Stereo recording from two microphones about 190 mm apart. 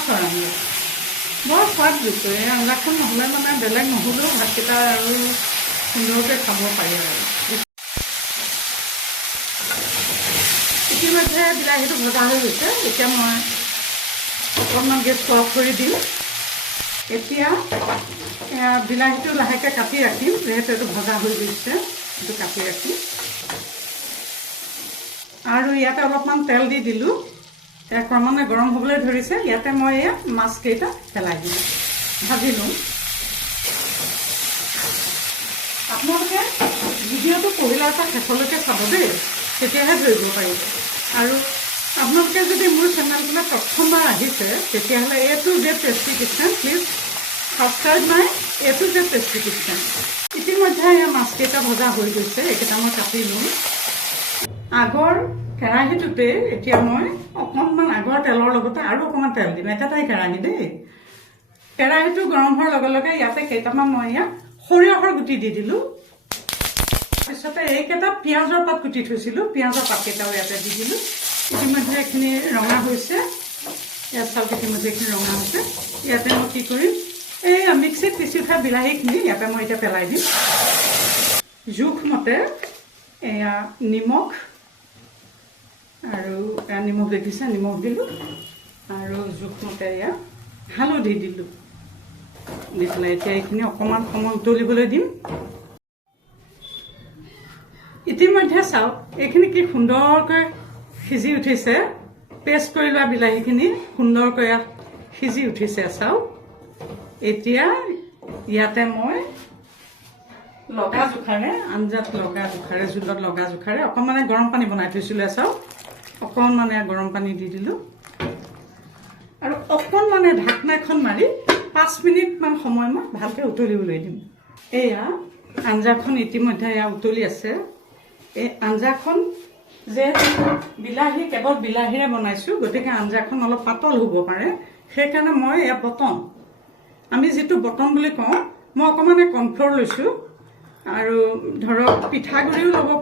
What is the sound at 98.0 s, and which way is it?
Speech, 65° right (ahead or behind).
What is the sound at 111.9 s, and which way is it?
Speech, 65° right (ahead or behind).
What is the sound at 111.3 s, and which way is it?
A woman's voice, 45° right (ahead or behind).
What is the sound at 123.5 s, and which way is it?
A woman's voice, 55° right (ahead or behind).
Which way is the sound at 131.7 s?
35° right (ahead or behind).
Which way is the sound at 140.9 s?
70° right (ahead or behind).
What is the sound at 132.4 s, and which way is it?
A woman's voice, 60° right (ahead or behind).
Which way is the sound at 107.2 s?
65° right (ahead or behind).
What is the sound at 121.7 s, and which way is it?
A woman's voice, 65° right (ahead or behind).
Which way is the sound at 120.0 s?
60° right (ahead or behind).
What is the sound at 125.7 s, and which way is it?
A woman's voice, 60° right (ahead or behind).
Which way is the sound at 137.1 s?
65° right (ahead or behind).